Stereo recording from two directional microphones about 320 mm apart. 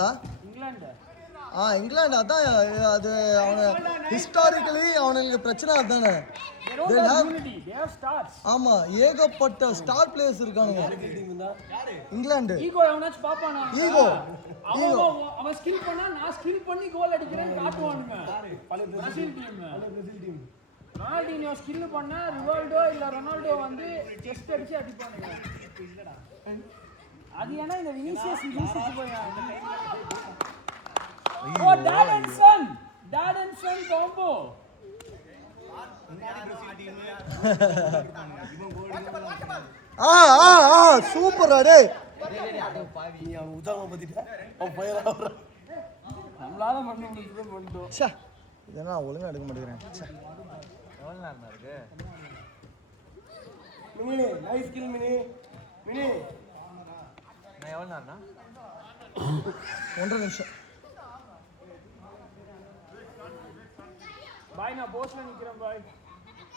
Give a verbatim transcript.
ஆ இங்கிலாந்து அதான் அது அவன ஹிஸ்டாரிக்கலி அவனுக்கு பிரச்சனை அதானே. ஆமா ஏகப்பட்ட ஸ்டார் பிளேயர்ஸ் இருக்கானுங்க இங்கிலாந்து. ஈகோ எவனாச்சும் பாப்பானா? ஈகோ ஈகோ அவன் ஸ்கில் பண்ணா நான் ஸ்கில் பண்ணி கோல் அடிக்கிறேன்னு காட்டுவானுங்க. Brazil team Brazil team Ronaldinho skill பண்ணா ரிவால்டோ இல்ல ரொனால்டோ வந்து செஸ்ட் அடிச்சு அடிப்பானுங்க. இல்லடா அது ஏனா இந்த வினிசியஸ் வினிசியஸ் போய் O dot and son dot and son combo ah ah ah super டேய் டேய் பாவி நீ அவன் உதாரண பத்திட்ட அவன் பயரா நம்மளால பண்ண முடியல பண்ணிட்டோம். ச்சே இதெல்லாம் ஒழுங்கா எடுக்க மாட்டேங்கறேன். ச்சே எவ்வளவு நேரமா இருக்கு mini nice skill mini mini நான் எவ்வளவு நேரம்னா ஒன்றரை நிமிஷம் பாய். நான் போஸ்ட்ல நிக்கிறேன் பாய்.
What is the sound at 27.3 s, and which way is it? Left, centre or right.
A man's voice, centre.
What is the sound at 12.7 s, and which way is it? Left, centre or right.
Speech, centre.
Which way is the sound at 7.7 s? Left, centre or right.
Centre.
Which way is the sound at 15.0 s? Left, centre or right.
Right.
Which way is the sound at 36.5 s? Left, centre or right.
Right.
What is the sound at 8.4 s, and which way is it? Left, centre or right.
Speech, centre.